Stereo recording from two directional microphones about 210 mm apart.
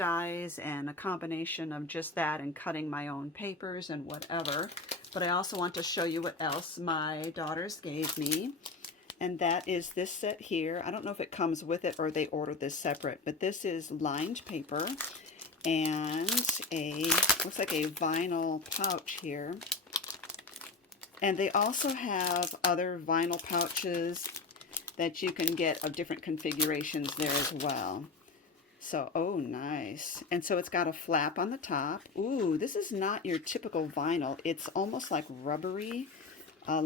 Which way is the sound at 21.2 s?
35° left (ahead or behind).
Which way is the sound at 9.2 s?
35° left (ahead or behind).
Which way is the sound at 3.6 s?
20° left (ahead or behind).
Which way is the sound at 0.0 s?
10° left (ahead or behind).